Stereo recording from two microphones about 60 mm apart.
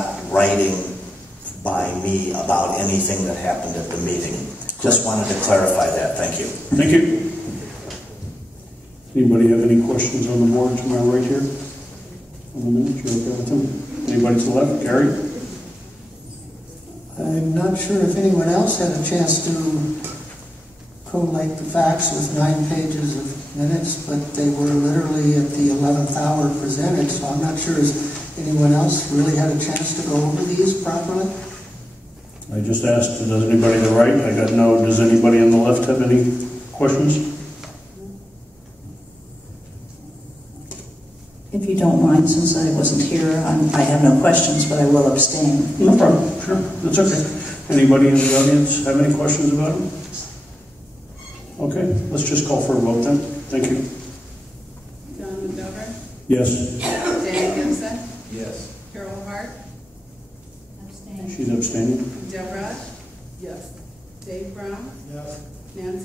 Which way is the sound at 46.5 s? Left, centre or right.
Centre.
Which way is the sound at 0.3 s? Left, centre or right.
Centre.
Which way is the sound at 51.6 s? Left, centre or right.
Left.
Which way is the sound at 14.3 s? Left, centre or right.
Left.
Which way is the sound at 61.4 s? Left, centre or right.
Centre.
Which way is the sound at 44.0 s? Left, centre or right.
Centre.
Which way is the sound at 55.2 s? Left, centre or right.
Centre.